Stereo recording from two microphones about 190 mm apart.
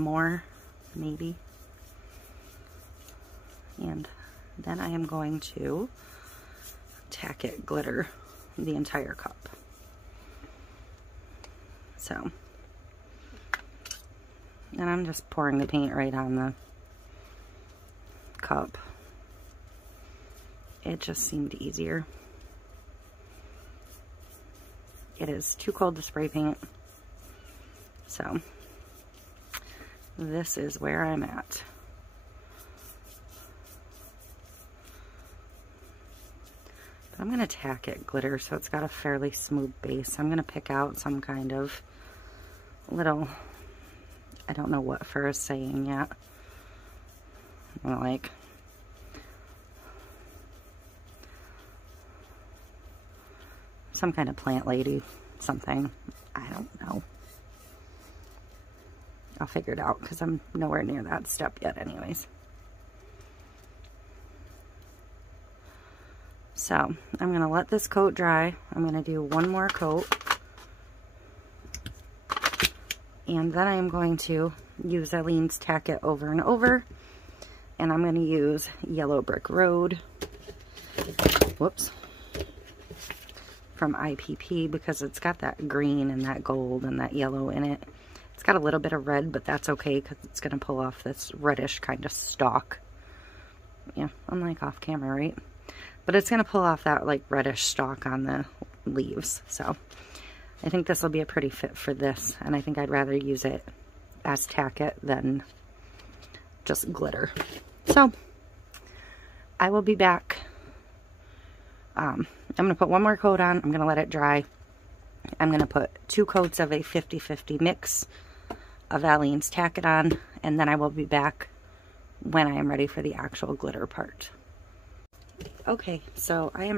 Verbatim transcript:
more, maybe. And then I am going to tack it glitter the entire cup. So, and I'm just pouring the paint right on the cup. It just seemed easier. It is too cold to spray paint. So, this is where I'm at. But I'm going to tack it glitter so it's got a fairly smooth base. I'm going to pick out some kind of little, I don't know what fur is saying yet. I'm like, some kind of plant lady, something. I don't know. I'll figure it out because I'm nowhere near that step yet anyways. So I'm going to let this coat dry. I'm going to do one more coat. And then I'm going to use Eileen's Tack It Over and Over. And I'm going to use Yellow Brick Road. Whoops. From I P P because it's got that green and that gold and that yellow in it. It's got a little bit of red, but that's okay because it's going to pull off this reddish kind of stalk. Yeah, I'm like off camera, right? But it's going to pull off that like reddish stalk on the leaves. So I think this will be a pretty fit for this. And I think I'd rather use it as Tack It than just glitter. So I will be back. Um, I'm going to put one more coat on. I'm going to let it dry. I'm going to put two coats of a fifty fifty mix of Eileen's Tack It on. And then I will be back when I am ready for the actual glitter part. Okay, so I am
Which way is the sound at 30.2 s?
5° right (ahead or behind).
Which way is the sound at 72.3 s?
Centre (ahead or behind).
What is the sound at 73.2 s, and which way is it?
Speech, 15° right (ahead or behind).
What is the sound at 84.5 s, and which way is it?
Speech, 5° right (ahead or behind).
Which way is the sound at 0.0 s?
5° right (ahead or behind).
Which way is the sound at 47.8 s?
5° right (ahead or behind).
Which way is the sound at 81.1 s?
35° right (ahead or behind).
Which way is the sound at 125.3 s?
40° right (ahead or behind).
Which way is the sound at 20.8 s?
10° right (ahead or behind).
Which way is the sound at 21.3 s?
10° right (ahead or behind).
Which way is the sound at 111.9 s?
5° right (ahead or behind).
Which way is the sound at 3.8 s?
10° right (ahead or behind).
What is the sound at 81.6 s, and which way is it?
Speech, 20° right (ahead or behind).